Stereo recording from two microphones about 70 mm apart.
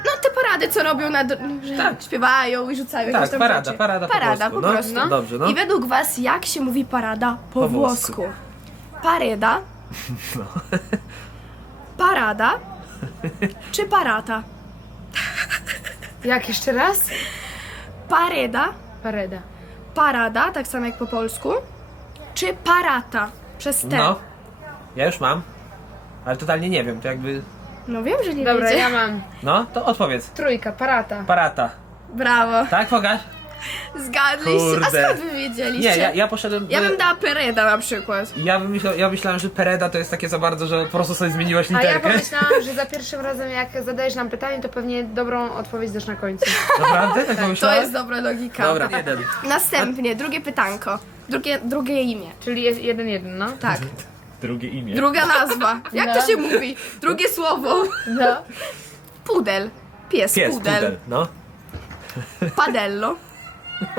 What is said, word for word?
No te parady, co robią na że tak. śpiewają i rzucają tak, jakieś tam parada, rzeczy. parada, parada po, po no, prostu. No. Dobrze, no. I według was, jak się mówi parada po, po włosku? włosku? Pareda, no. parada czy parata? Jak jeszcze raz? Pareda, pareda, parada, tak samo jak po polsku, czy parata przez T? No, ja już mam, ale totalnie nie wiem, to jakby... No wiem, że nie Dobra, wiecie. ja mam. No, to odpowiedz. Trójka, parata. Parata. Brawo. Tak, pokaż. Zgadliście. Kurde. A skąd wy wiedzieliście? Nie, ja, ja poszedłem... Ja bym dała pereda na przykład. Ja, myślał, ja myślałem, że pereda to jest takie za bardzo, że po prostu sobie zmieniłaś literkę. A ja pomyślałam, że za pierwszym razem jak zadajesz nam pytanie, to pewnie dobrą odpowiedź dasz na końcu. Naprawdę? Tak pomyślałeś? To jest dobra logika. Dobra, jeden. Następnie, drugie pytanko. Drugie, drugie imię. Czyli jest jeden, jeden, no? Tak. Drugie imię. Druga nazwa. Jak no. to się mówi? Drugie słowo. No. Pudel. Pies, Pies pudel. pudel. No. Padello.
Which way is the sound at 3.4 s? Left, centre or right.
Right.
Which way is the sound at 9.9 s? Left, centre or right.
Right.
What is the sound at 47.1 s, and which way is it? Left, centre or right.
Speech, right.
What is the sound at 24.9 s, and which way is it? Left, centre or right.
A man's voice, right.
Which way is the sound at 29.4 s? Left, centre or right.
Right.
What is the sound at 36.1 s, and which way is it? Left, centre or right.
A man's voice, right.